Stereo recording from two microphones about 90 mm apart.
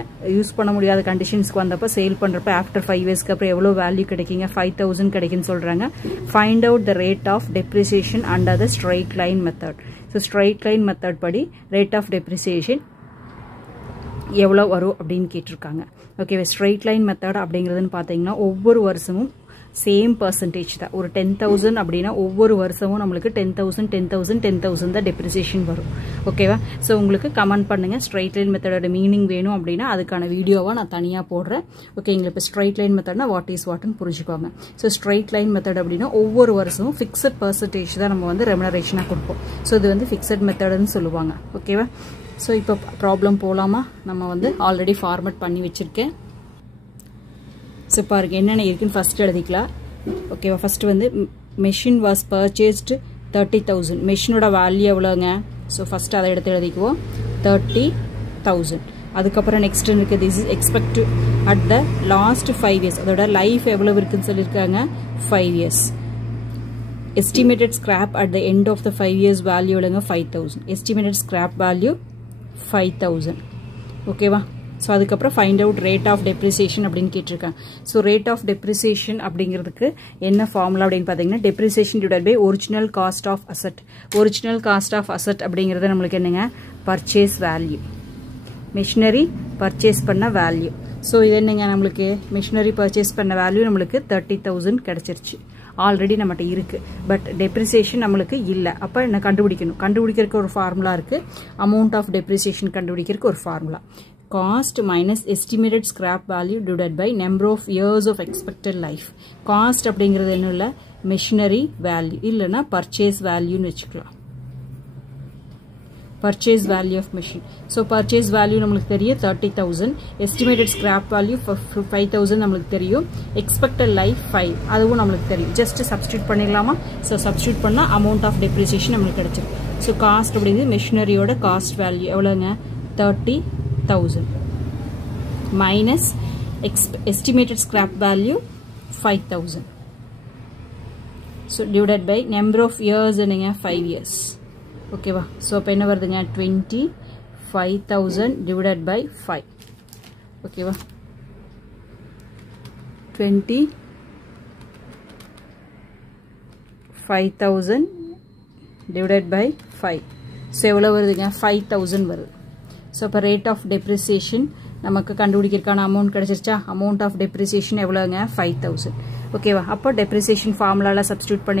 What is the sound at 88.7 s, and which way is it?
Speech, 25° left (ahead or behind).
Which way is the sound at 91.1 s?
55° left (ahead or behind).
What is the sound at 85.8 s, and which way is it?
Speech, 15° left (ahead or behind).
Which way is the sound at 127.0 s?
90° left.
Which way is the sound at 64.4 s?
75° left (ahead or behind).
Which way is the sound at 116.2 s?
60° left (ahead or behind).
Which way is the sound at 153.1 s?
30° left (ahead or behind).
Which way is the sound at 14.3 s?
20° left (ahead or behind).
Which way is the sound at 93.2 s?
30° left (ahead or behind).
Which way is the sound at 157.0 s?
25° left (ahead or behind).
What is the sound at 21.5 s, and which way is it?
A woman's voice, 20° left (ahead or behind).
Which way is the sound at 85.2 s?
5° left (ahead or behind).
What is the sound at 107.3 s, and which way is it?
A woman's voice, 55° left (ahead or behind).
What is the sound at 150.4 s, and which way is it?
A woman's voice, 50° left (ahead or behind).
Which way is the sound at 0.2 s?
30° left (ahead or behind).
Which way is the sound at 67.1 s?
85° left.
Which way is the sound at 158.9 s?
35° left (ahead or behind).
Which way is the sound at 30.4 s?
55° left (ahead or behind).